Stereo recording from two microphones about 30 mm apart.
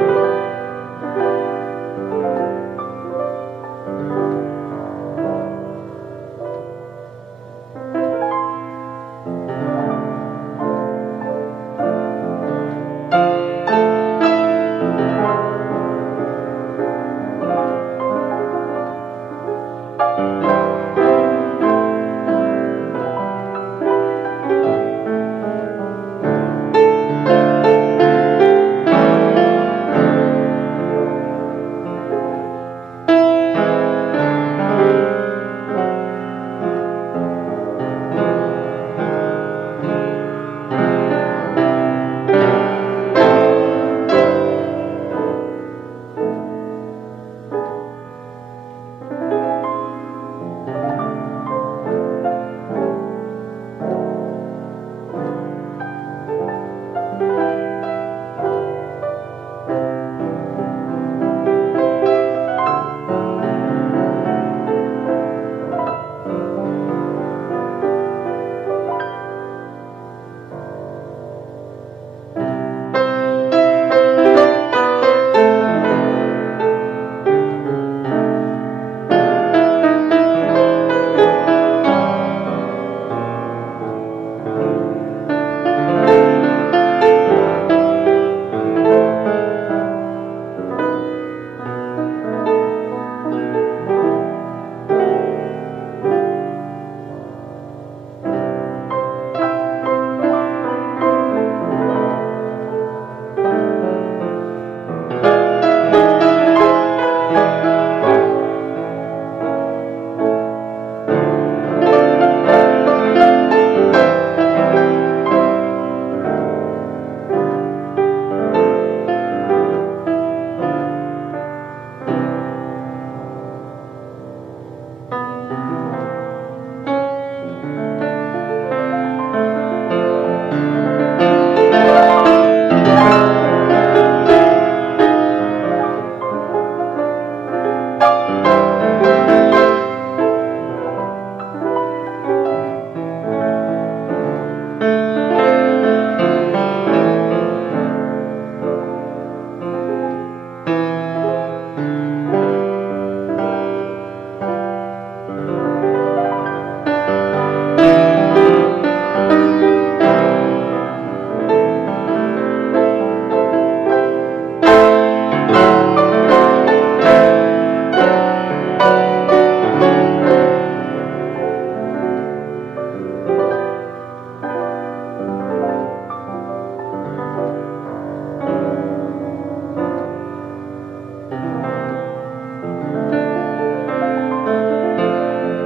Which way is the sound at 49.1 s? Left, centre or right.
Left.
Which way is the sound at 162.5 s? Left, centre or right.
Left.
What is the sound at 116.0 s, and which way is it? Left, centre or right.
Music, left.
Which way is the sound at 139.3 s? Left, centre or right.
Left.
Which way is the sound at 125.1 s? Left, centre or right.
Left.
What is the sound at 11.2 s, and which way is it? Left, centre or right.
Music, left.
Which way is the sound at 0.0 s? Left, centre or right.
Left.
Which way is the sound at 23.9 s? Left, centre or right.
Left.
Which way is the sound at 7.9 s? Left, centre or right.
Left.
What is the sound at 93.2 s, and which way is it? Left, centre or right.
Music, left.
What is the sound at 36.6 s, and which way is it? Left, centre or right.
Music, left.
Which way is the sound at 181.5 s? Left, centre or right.
Centre.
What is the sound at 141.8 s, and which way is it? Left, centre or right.
Music, left.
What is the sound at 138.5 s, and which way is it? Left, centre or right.
Music, centre.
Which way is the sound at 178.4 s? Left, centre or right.
Left.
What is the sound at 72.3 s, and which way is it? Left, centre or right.
Music, left.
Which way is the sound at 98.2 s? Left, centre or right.
Left.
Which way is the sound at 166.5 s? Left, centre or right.
Left.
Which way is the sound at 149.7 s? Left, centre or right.
Left.